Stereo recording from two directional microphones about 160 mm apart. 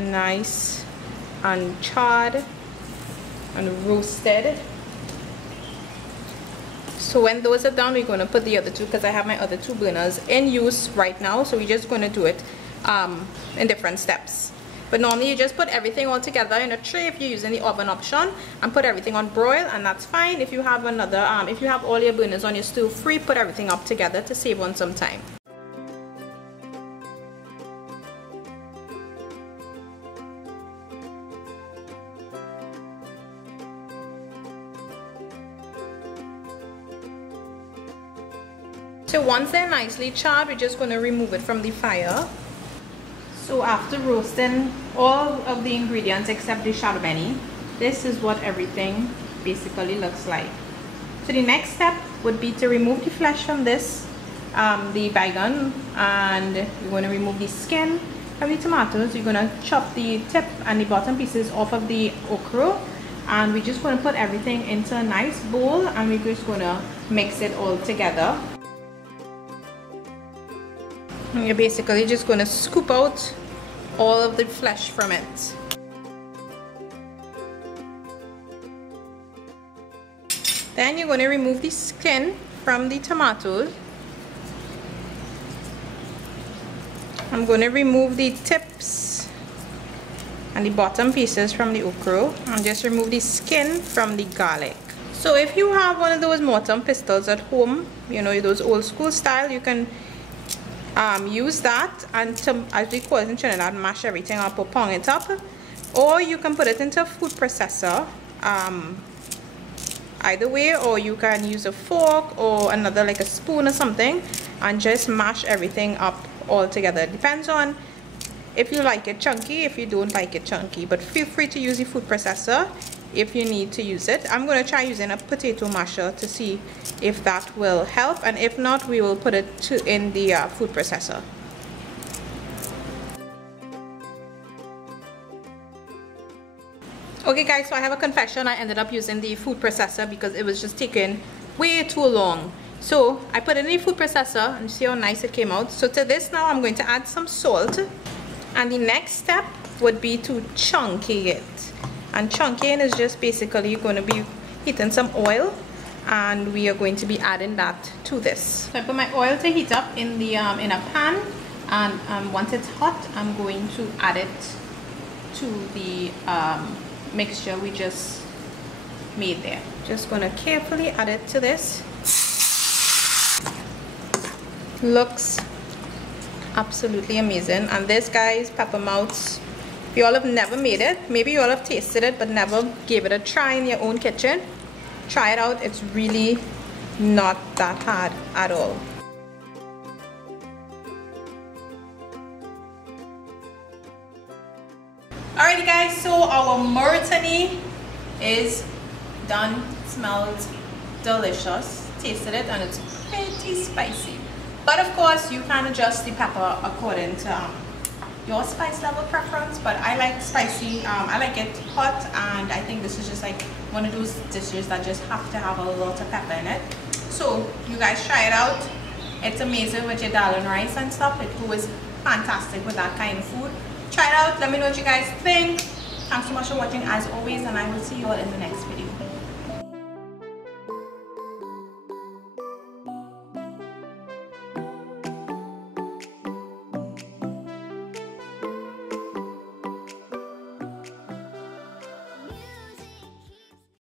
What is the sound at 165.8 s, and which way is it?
A woman's voice, centre (ahead or behind).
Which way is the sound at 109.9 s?
5° right (ahead or behind).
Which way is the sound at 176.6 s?
5° left (ahead or behind).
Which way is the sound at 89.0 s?
5° right (ahead or behind).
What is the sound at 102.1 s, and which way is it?
A woman's voice, 5° right (ahead or behind).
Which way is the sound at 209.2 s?
Centre (ahead or behind).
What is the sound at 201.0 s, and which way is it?
A woman's voice, centre (ahead or behind).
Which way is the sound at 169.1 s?
Centre (ahead or behind).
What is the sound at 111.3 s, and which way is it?
Speech, centre (ahead or behind).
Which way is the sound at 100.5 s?
5° right (ahead or behind).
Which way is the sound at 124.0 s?
5° right (ahead or behind).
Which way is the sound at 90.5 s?
5° right (ahead or behind).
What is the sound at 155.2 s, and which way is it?
A woman's voice, 5° left (ahead or behind).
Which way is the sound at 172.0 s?
Centre (ahead or behind).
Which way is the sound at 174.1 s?
5° left (ahead or behind).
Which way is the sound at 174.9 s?
5° left (ahead or behind).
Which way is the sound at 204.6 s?
5° left (ahead or behind).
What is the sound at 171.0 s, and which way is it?
A woman's voice, 30° left (ahead or behind).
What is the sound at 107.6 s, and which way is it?
A woman's voice, 25° right (ahead or behind).